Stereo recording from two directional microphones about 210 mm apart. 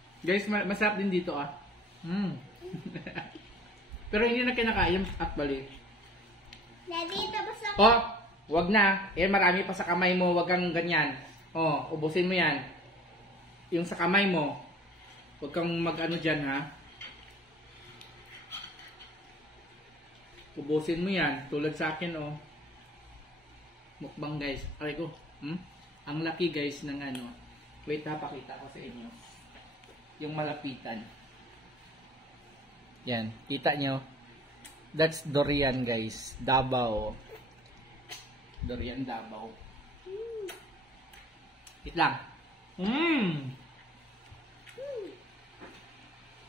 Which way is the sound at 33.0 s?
15° right (ahead or behind).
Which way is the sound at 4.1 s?
Centre (ahead or behind).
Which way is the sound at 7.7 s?
Centre (ahead or behind).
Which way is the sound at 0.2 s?
Centre (ahead or behind).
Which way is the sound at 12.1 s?
Centre (ahead or behind).